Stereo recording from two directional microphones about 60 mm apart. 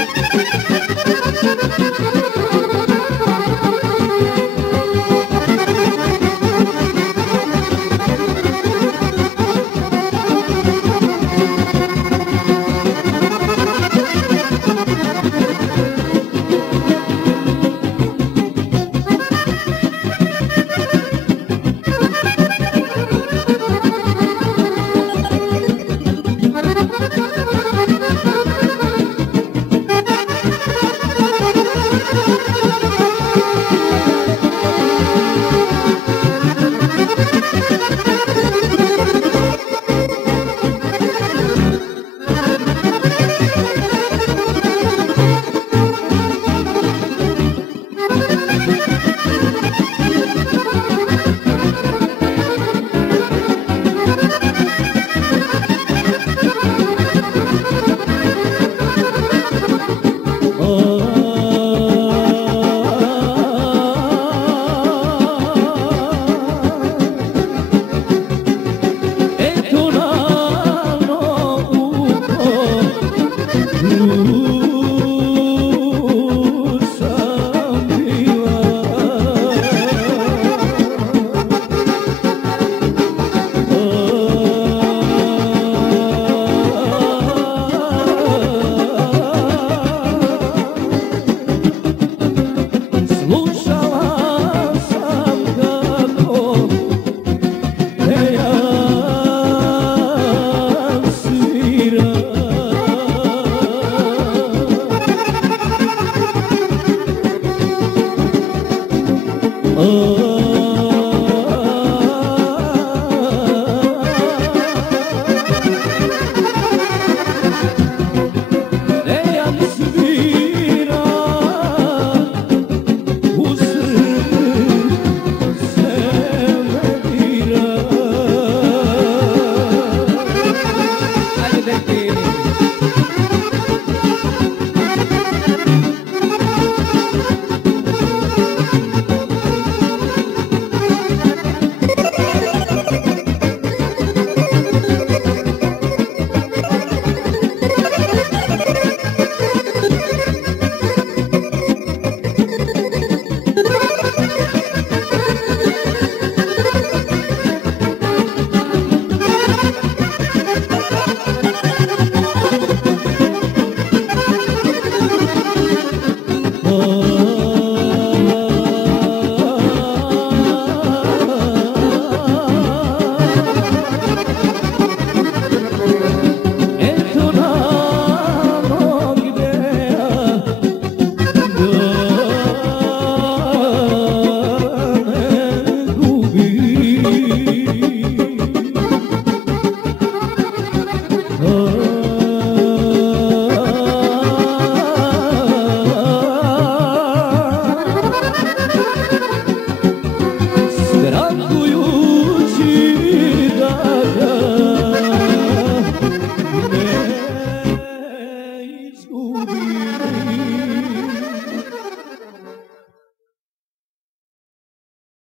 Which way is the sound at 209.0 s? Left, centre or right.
Right.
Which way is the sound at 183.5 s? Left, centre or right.
Right.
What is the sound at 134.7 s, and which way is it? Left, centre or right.
Music, right.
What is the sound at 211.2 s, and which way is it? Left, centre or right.
Music, right.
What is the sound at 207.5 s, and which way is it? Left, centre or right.
Music, centre.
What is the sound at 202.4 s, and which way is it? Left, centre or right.
Music, right.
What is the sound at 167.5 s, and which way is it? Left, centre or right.
Music, right.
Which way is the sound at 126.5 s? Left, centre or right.
Right.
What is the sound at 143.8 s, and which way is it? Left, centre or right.
Music, right.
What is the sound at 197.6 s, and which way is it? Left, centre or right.
Accordion, right.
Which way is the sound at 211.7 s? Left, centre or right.
Centre.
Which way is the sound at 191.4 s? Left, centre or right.
Right.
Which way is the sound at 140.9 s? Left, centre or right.
Right.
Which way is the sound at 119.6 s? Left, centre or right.
Right.